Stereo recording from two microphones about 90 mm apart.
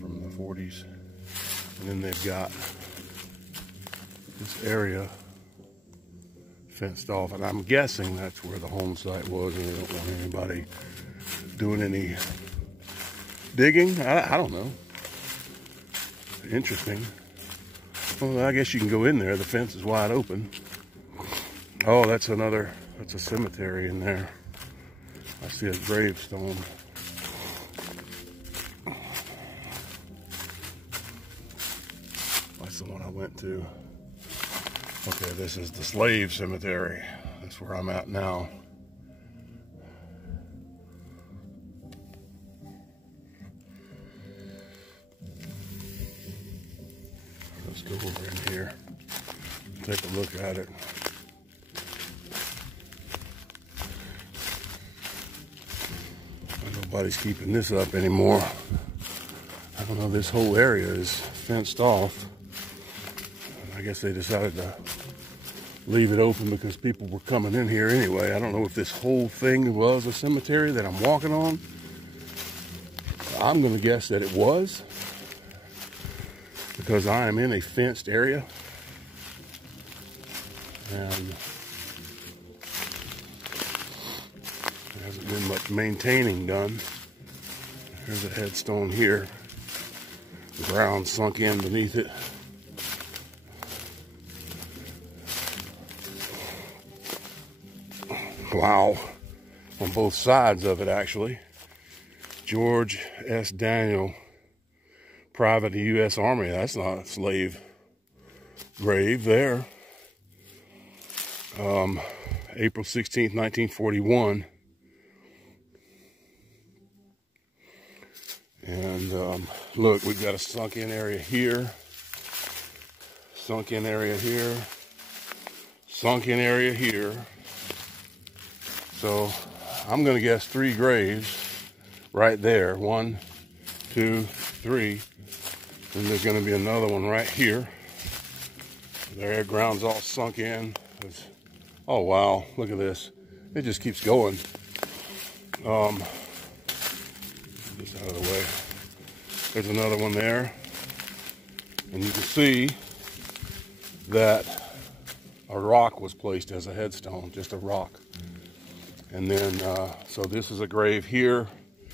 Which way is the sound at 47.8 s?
55° right (ahead or behind).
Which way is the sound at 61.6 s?
70° right (ahead or behind).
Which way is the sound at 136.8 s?
15° right (ahead or behind).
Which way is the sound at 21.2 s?
15° right (ahead or behind).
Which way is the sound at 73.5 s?
60° right (ahead or behind).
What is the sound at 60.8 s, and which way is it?
Speech, 25° right (ahead or behind).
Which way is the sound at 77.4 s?
55° right (ahead or behind).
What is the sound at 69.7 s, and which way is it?
Speech, 65° right (ahead or behind).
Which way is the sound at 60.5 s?
45° right (ahead or behind).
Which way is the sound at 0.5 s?
5° right (ahead or behind).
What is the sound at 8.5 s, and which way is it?
Speech, 30° right (ahead or behind).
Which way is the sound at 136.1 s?
35° right (ahead or behind).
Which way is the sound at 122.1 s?
15° right (ahead or behind).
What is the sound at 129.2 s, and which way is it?
Speech, 5° left (ahead or behind).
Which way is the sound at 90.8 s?
35° right (ahead or behind).